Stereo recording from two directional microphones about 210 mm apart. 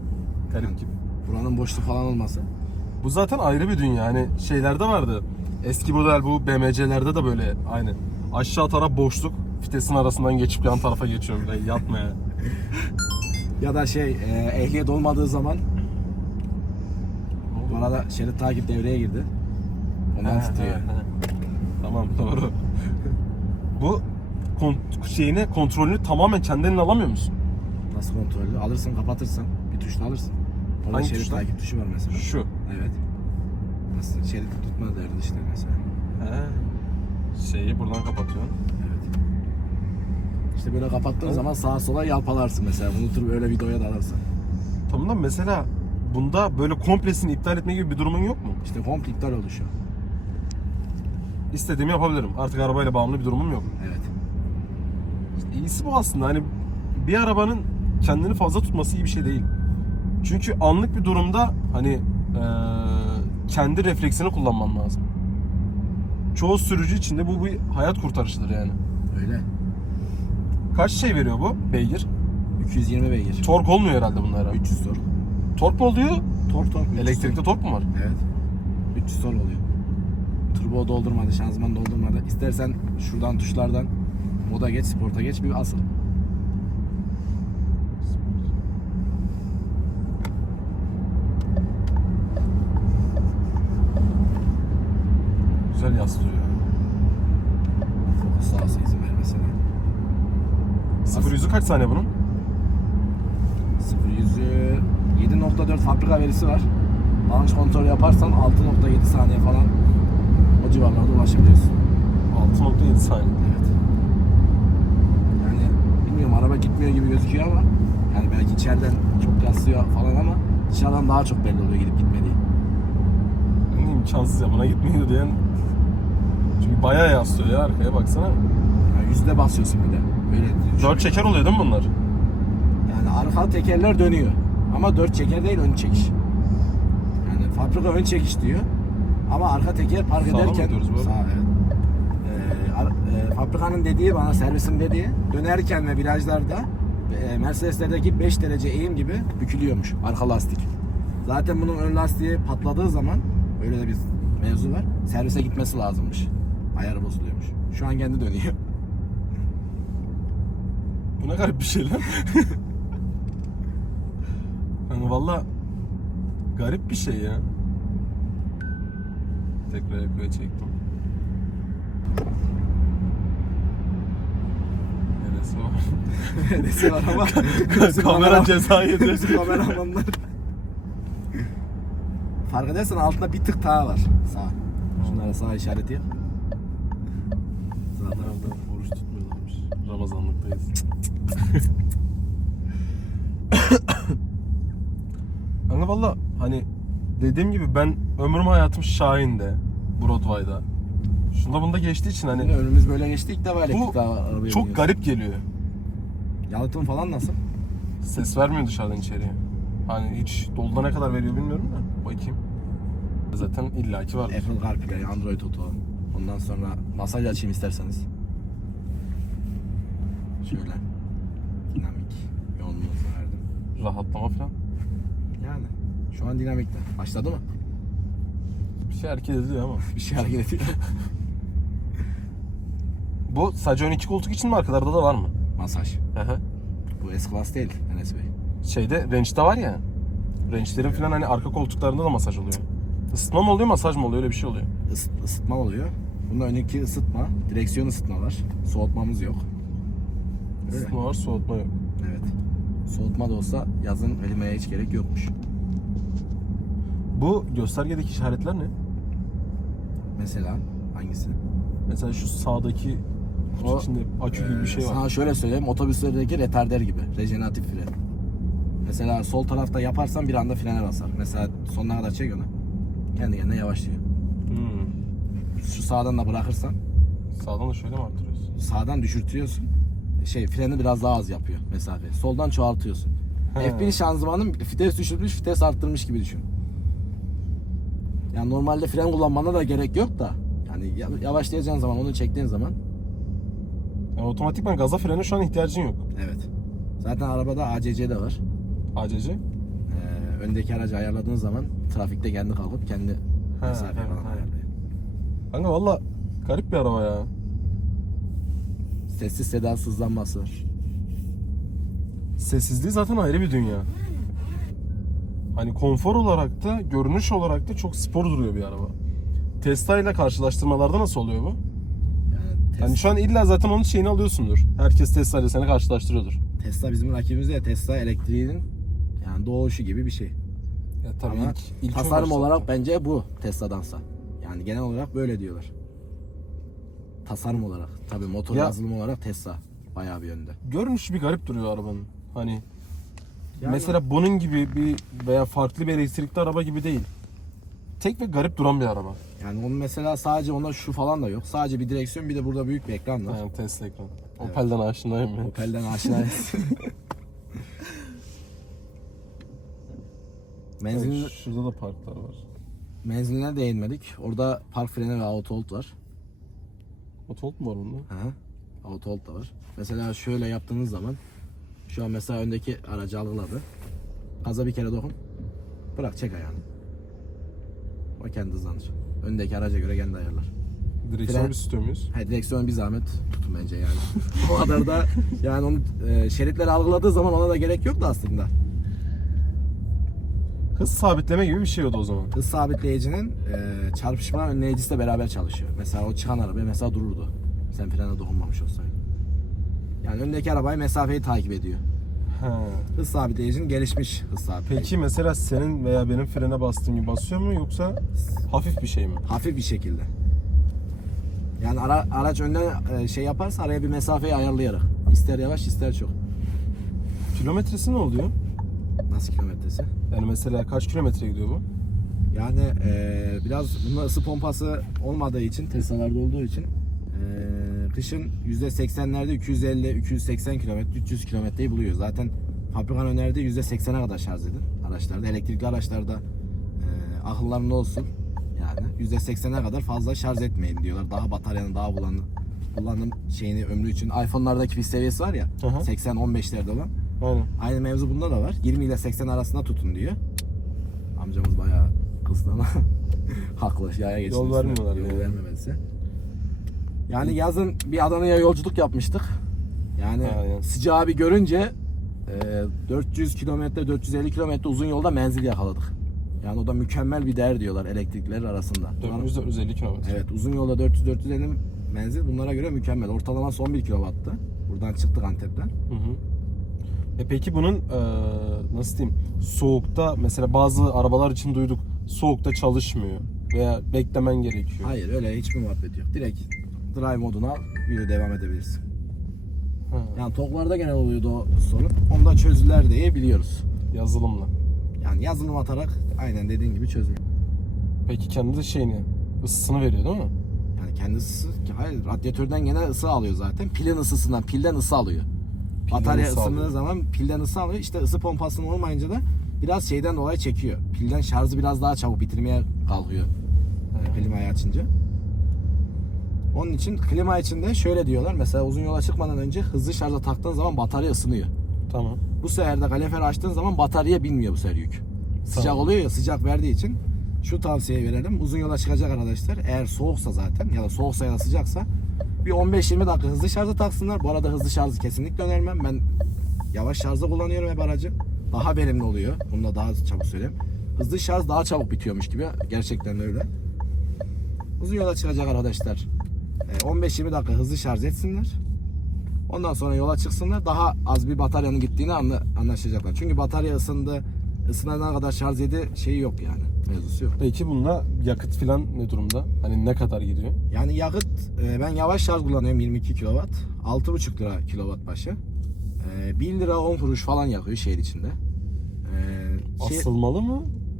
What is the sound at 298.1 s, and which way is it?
Speech, 20° left (ahead or behind).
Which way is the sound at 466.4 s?
15° left (ahead or behind).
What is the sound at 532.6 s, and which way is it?
Speech, 15° left (ahead or behind).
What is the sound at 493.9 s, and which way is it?
Speech, 30° right (ahead or behind).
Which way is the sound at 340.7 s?
Centre (ahead or behind).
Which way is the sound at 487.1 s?
15° left (ahead or behind).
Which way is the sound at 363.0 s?
15° left (ahead or behind).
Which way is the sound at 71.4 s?
30° right (ahead or behind).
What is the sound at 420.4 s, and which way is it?
Speech, centre (ahead or behind).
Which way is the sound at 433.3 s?
Centre (ahead or behind).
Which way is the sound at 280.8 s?
15° left (ahead or behind).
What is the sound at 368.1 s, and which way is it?
Speech, 15° left (ahead or behind).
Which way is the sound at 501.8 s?
20° left (ahead or behind).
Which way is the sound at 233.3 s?
30° right (ahead or behind).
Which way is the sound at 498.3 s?
30° right (ahead or behind).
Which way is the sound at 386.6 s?
15° left (ahead or behind).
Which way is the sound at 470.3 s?
15° left (ahead or behind).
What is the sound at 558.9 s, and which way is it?
Speech, 30° right (ahead or behind).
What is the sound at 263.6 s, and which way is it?
Speech, 20° left (ahead or behind).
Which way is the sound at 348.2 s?
25° right (ahead or behind).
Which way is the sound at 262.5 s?
10° right (ahead or behind).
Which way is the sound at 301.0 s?
15° left (ahead or behind).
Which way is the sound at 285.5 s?
20° left (ahead or behind).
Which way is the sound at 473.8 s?
15° left (ahead or behind).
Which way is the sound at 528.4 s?
20° left (ahead or behind).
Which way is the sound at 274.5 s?
30° right (ahead or behind).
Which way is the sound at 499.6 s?
30° right (ahead or behind).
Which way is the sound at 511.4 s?
20° left (ahead or behind).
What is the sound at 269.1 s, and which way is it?
Speech, 20° left (ahead or behind).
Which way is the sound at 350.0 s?
15° left (ahead or behind).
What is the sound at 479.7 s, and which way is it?
Speech, 30° right (ahead or behind).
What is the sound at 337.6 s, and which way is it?
A man's voice, 20° left (ahead or behind).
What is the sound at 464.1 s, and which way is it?
Speech, 15° left (ahead or behind).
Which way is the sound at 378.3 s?
15° left (ahead or behind).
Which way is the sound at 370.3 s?
Centre (ahead or behind).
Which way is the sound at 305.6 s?
Centre (ahead or behind).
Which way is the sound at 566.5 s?
15° left (ahead or behind).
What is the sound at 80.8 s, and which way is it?
Speech, 20° left (ahead or behind).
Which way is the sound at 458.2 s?
15° left (ahead or behind).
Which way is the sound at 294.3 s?
Centre (ahead or behind).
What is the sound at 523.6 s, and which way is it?
Speech, 15° left (ahead or behind).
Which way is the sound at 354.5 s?
25° right (ahead or behind).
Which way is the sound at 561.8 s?
20° left (ahead or behind).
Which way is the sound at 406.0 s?
40° right (ahead or behind).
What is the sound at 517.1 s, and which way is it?
Speech, 20° left (ahead or behind).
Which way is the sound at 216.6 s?
15° left (ahead or behind).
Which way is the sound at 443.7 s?
15° left (ahead or behind).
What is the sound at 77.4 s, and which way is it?
Speech, 30° right (ahead or behind).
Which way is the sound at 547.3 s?
Centre (ahead or behind).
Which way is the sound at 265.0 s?
20° left (ahead or behind).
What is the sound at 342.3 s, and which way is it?
Speech, 30° right (ahead or behind).